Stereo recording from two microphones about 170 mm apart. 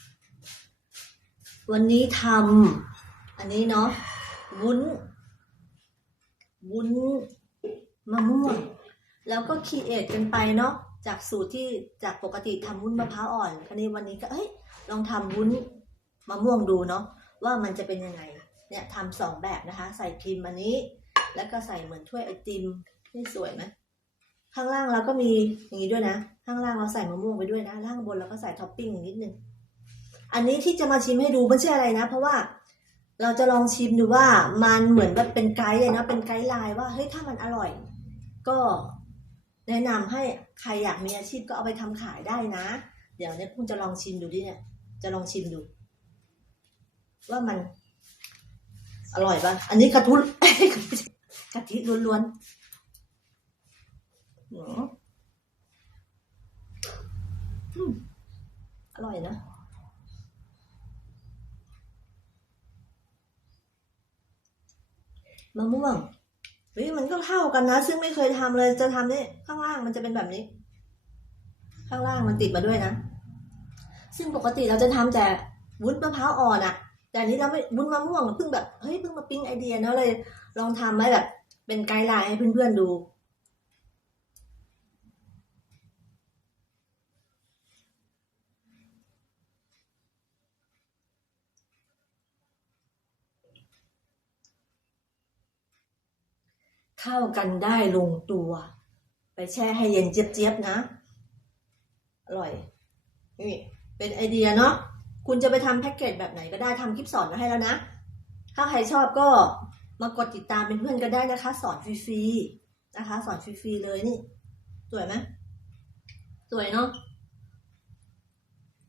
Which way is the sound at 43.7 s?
20° left (ahead or behind).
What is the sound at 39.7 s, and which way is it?
A woman's voice, 20° left (ahead or behind).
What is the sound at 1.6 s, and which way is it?
A woman's voice, 20° left (ahead or behind).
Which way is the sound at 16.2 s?
15° left (ahead or behind).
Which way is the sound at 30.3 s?
25° left (ahead or behind).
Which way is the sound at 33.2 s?
20° left (ahead or behind).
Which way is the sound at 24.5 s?
20° left (ahead or behind).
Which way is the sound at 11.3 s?
20° left (ahead or behind).